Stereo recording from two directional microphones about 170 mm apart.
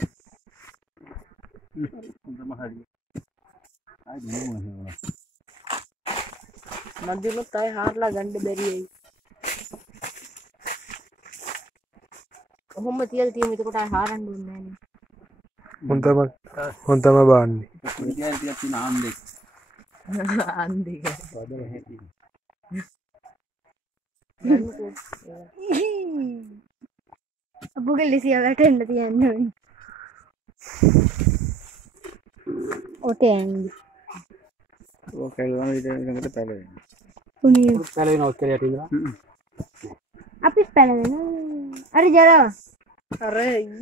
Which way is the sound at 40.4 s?
55° right (ahead or behind).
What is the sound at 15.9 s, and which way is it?
Speech, centre (ahead or behind).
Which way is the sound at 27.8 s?
45° right (ahead or behind).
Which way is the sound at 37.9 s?
50° right (ahead or behind).